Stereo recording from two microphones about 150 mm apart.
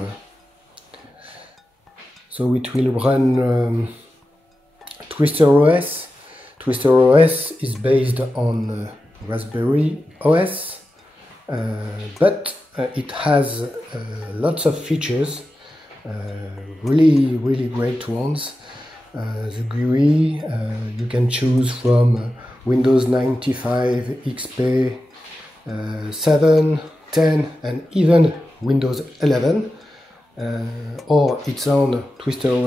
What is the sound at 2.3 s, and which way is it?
Speech, 5° right (ahead or behind).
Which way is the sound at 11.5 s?
30° right (ahead or behind).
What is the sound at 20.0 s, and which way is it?
Speech, 5° right (ahead or behind).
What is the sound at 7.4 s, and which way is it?
Speech, 10° right (ahead or behind).